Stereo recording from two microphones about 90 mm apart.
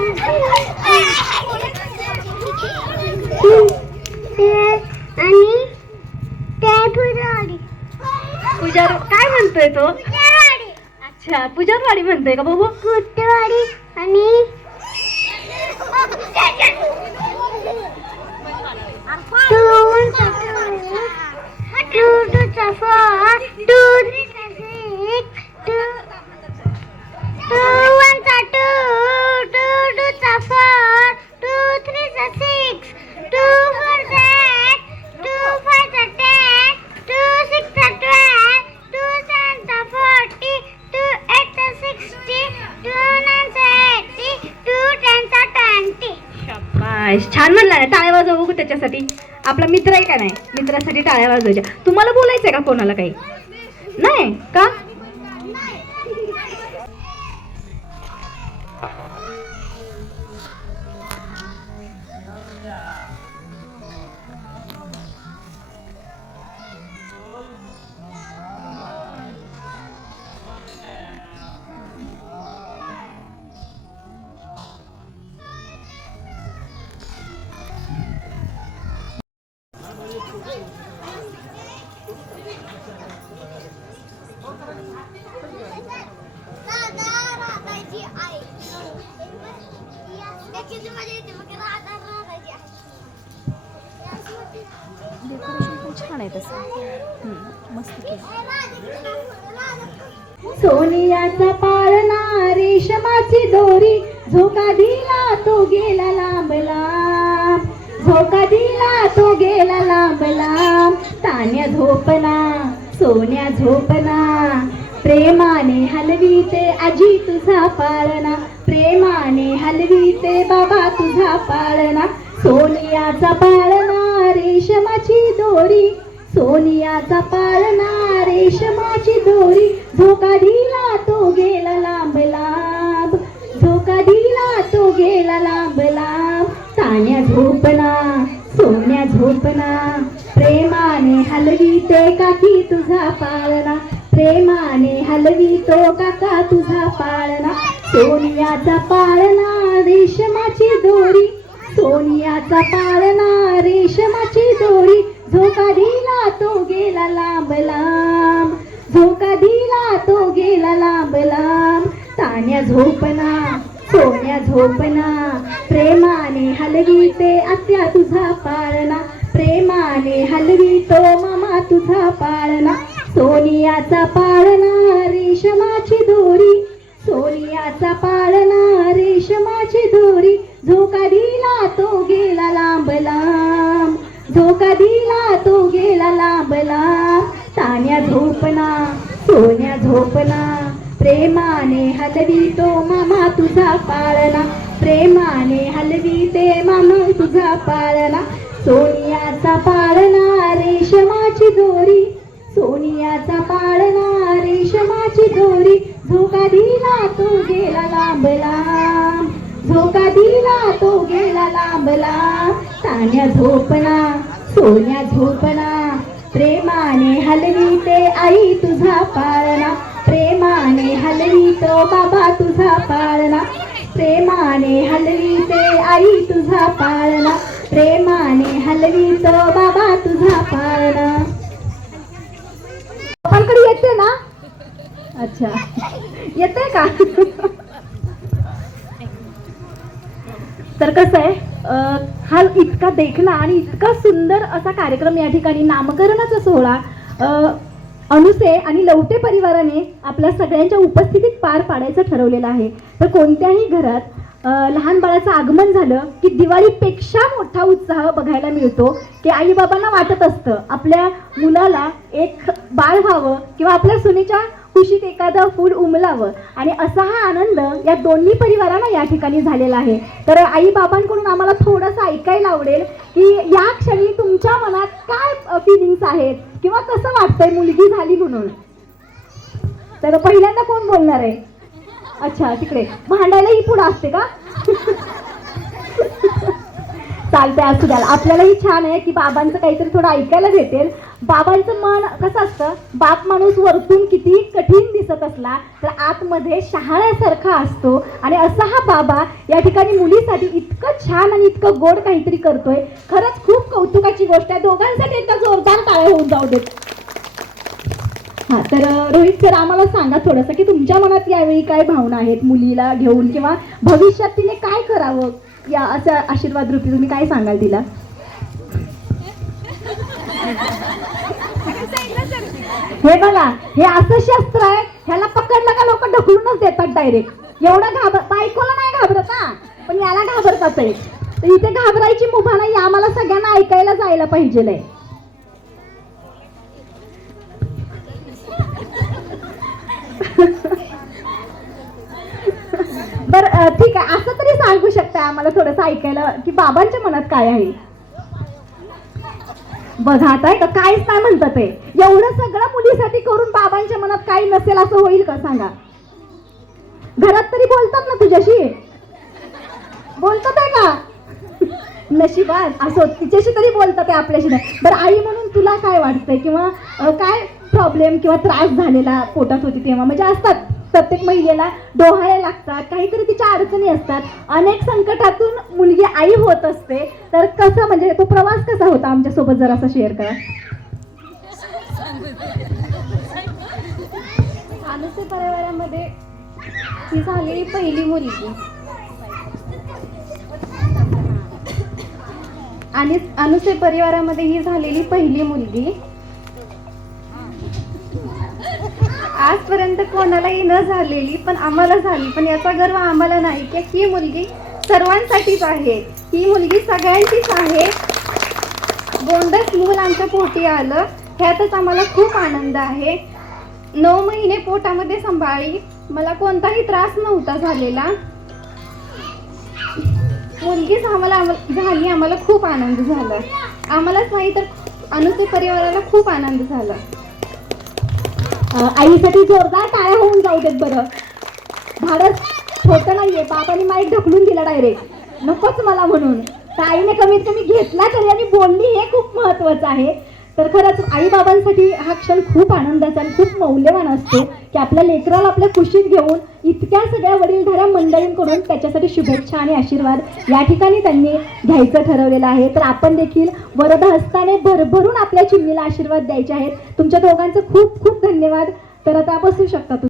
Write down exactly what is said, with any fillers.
आणि पूजार काय म्हणतोय तो? अच्छा, पूजारवाडी म्हणतोय का बाबू? कुटवाडी आणि छान म्हणला ना, टाळ्या वाजवा बघू त्याच्यासाठी. आपला मित्र आहे का नाही, मित्रासाठी टाळ्या वाजवायच्या. तुम्हाला बोलायचंय का कोणाला काही? नाही का? डेकोरेशन पण छान आहे तसं, मस्त केलं. सोनियाचा पाळणा रेशमाची दोरी, झोका दिला तो गेला लांब लांब, झोका दिला तो गेला लांब लांब. तान्या झोपना सोन्या झोपना, प्रेमाने हलवी ते आजी तुझा पाळणा, प्रेमाने हलवी ते बाबा तुझा पाळणा. सोनियाचा पाळणा रेशमाची दोरी, सोनियाचा पाळणा रेशमाची दोरी, झोका दिला तो गेला लांब लांब, झोका दिला तो गेला लांब लांब. तान्या झोपना सोन्या झोपना, प्रेमाने हलवी ते काकी तुझा पाळणा, प्रेमाने हलवी तो काका तुझा पाळणा. सोनियाचा पाळणा रेशमाची दोरी, सोनियाचा पाळणा रेशमाची दोरी, झोका दिला तो गेला लांब लांब, झोका दिला तो गेला लांब लांब. तान्या झोपना सोन्या झोपना, प्रेमाने हलवी ते आत्या तुझा पाळणा, प्रेमाने हलवी तो मामा तुझा पाळणा. सोनियाचा पाळणा रेशमाची दोरी, सोनियाचा पाळणा रेशमाची दोरी, झोका दिला तो गेला लांब लांब, झोका दिला तो गेला लांब लांब. तान्या झोपना सोन्या झोपना, प्रेमाने हलवी तो मामा तुझा पाळणा, प्रेमाने हलवी ते मामा तुझा पाळणा. सोनियाचा पाळणा रेशमाची दोरी, सोनियाचा पाळणा रेशमाची दोरी, झोका दिला तो गेला लांब लांब, झोका दिला तो गेला लांब लांब. तान्या झोपना सोन्या झोपना, प्रेमाने हलवी ते आई तुझा पाळणा, प्रेमाने हलवी तो बाबा तुझा पाळणा, प्रेमाने हलवी ते आई तुझा पाळणा, प्रेमाने हलवी तो बाबा तुझा पाळणा. पप्पांकडे येते ना. अच्छा येतंय का? तर कसं आहे, हा इतका देखणा आणि इतका सुंदर असा कार्यक्रम या ठिकाणी नामकरणाचा सोहळा अनुसे आणि लवटे परिवाराने आपल्या सगळ्यांच्या उपस्थितीत पार पाडायचं ठरवलेलं आहे. तर कोणत्याही घरात लहान बाळाचं आगमन झालं की दिवाळीपेक्षा मोठा उत्साह बघायला मिळतो. की आई बाबांना वाटत असतं आपल्या मुलाला एक बाळ व्हावं किंवा आपल्या सुनेच्या खुशीत एखादं फूल उमलावं, आणि असा हा आनंद या दोन्ही परिवारांना या ठिकाणी झालेला आहे. तर आई बाबांकडून आम्हाला थोडंसं ऐकायला आवडेल की या क्षणी तुमच्या मनात काय फिलिंग्स आहेत किंवा कसं वाटतंय मुलगी झाली म्हणून. तर पहिल्यांदा कोण बोलणार आहे? अच्छा तिकडे भांडायला ही पुढं असते का? चालतंय, असू द्याल. आपल्यालाही छान आहे की बाबांचं काहीतरी थोडं ऐकायला भेटेल. बाबांचं मन कसं असतं, बाप माणूस वरतून किती कठीण दिसत असला तर आतमध्ये शहाळ्यासारखा असतो, आणि असा हा बाबा या ठिकाणी मुलीसाठी इतकं छान आणि इतकं गोड काहीतरी करतोय. खरंच खूप कौतुकाची गोष्ट आहे. दोघांसाठी एकदा जोरदार टाळ्या होऊन जाऊ देत. हां, तर रोहित सर आम्हाला सांगा थोडंसं की तुमच्या मनात यावेळी काय भावना आहेत मुलीला घेऊन, किंवा भविष्यात तिने काय करावं या अशा आशीर्वाद रूपी तुम्ही काय सांगाल तिला? हे बघा, हे असं शस्त्र आहे, ह्याला पकडलं का लोक ढकलूनच देतात डायरेक्ट. एवढं घाबर बायकोला नाही घाबरत हा, पण याला घाबरतात आहे. तर इथे घाबरायची मुभा नाही, आम्हाला सगळ्यांना ऐकायला जायला पाहिजे. बरं ठीक आहे, असं तरी सांगू शकता आम्हाला थोडंसं ऐकायला की बाबांच्या मनात काय आहे? बघा आता का काहीच नाही म्हणतात ते. एवढं सगळं मुलीसाठी करून बाबांच्या मनात काही नसेल असं होईल का सांगा? घरात तरी बोलतात ना तुझ्याशी? बोलतात आहे का? नशिबात असो, तिच्याशी तरी बोलतात आहे, आपल्याशी नाही. बरं आई म्हणून तुला काय वाटतंय, किंवा काय प्रॉब्लेम किंवा त्रास झालेला पोटात होती तेव्हा? म्हणजे असतात प्रत्येक महिलेला डोहाळे लागतात, काहीतरी तिच्या अडचणी असतात, अनेक संकटातून मुलगी आई होत असते. तर कसं म्हणजे तो प्रवास कसा होता आमच्यासोबत जरा असं शेअर करा. अनुसे परिवारामध्ये ती झाली पहिली मुलगी, आणि अनुसे परिवारामध्ये ही झालेली पहिली मुलगी. आजपर्यंत कोणालाही न झालेली, पण आम्हाला झाली. पण याचा गर्व आम्हाला नाही की ही मुलगी सर्वांसाठीच आहे, ही मुलगी सगळ्यांचीच आहे. गोंडस मूल आमच्या पोटी आलं, ह्यातच आम्हाला खूप आनंद आहे. नऊ महिने पोटामध्ये सांभाळली, मला कोणताही त्रास नव्हता झालेला. मुलगीच आम्हाला झाली, आम्हाला खूप आनंद झाला. आम्हालाच नाही तर अनुसे परिवाराला खूप आनंद झाला. आईसाठी जोरदार टाळ्या होऊन जाऊ देत बरं. धाडस छोटं नाहीये, बाबांनी माईक ढकलून दिला डायरेक्ट, नकोच मला म्हणून. तर आईने कमीत कमी घेतला तरी आणि बोलली, हे खूप महत्वाचं आहे. तर खरंच आई बाबांसाठी हा क्षण खूप आनंदाचा आणि खूप मौल्यवान असतो की आपल्या लेकराला आपल्या खुशीत घेऊन इतक्या सगळ्या वडीलधाऱ्या मंडळींकडून त्याच्यासाठी शुभेच्छा आणि आशीर्वाद या ठिकाणी त्यांनी घ्यायचं ठरवलेलं आहे. तर आपण देखील वरदहस्ताने भरभरून आपल्या चिमणीला आशीर्वाद द्यायचे आहेत. तुमच्या दोघांचं खूप खूप धन्यवाद. तर आता बसू शकता.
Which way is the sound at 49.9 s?
35° left (ahead or behind).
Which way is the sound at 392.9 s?
40° right (ahead or behind).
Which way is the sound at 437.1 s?
55° right (ahead or behind).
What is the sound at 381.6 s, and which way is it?
Chatter, 55° right (ahead or behind).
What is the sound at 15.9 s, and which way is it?
Children playing, 15° right (ahead or behind).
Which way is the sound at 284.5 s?
50° right (ahead or behind).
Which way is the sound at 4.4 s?
25° left (ahead or behind).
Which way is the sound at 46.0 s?
Centre (ahead or behind).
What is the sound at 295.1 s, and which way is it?
A woman's voice, 30° right (ahead or behind).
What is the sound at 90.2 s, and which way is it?
Children playing, centre (ahead or behind).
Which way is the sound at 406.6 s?
50° right (ahead or behind).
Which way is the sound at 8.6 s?
20° left (ahead or behind).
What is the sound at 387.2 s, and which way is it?
A child's voice, 45° right (ahead or behind).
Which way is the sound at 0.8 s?
Centre (ahead or behind).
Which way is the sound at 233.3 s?
35° right (ahead or behind).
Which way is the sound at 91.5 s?
25° right (ahead or behind).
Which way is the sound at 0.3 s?
10° left (ahead or behind).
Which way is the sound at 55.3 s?
35° left (ahead or behind).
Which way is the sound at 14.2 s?
40° left (ahead or behind).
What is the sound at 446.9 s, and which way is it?
A woman's voice, 55° right (ahead or behind).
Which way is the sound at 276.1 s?
25° right (ahead or behind).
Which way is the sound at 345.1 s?
40° right (ahead or behind).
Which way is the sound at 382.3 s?
55° right (ahead or behind).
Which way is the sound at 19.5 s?
20° left (ahead or behind).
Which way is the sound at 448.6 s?
55° right (ahead or behind).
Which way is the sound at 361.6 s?
55° right (ahead or behind).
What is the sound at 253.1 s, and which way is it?
A woman's voice, 40° right (ahead or behind).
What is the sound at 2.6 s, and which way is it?
Children playing, centre (ahead or behind).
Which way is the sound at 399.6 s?
30° right (ahead or behind).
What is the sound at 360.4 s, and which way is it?
A woman's voice, 30° right (ahead or behind).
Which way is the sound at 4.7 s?
25° left (ahead or behind).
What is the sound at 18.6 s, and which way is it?
Chatter, 40° left (ahead or behind).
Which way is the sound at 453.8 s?
25° right (ahead or behind).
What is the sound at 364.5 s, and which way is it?
A woman's voice, 55° right (ahead or behind).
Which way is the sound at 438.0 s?
50° right (ahead or behind).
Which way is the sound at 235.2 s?
50° right (ahead or behind).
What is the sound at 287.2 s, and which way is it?
A woman's voice, 25° right (ahead or behind).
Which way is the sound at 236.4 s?
30° right (ahead or behind).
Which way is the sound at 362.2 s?
30° right (ahead or behind).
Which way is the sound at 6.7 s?
25° left (ahead or behind).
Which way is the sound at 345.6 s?
30° right (ahead or behind).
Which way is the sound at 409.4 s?
40° right (ahead or behind).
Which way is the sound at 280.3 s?
30° right (ahead or behind).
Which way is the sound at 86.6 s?
40° right (ahead or behind).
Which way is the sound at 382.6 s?
40° right (ahead or behind).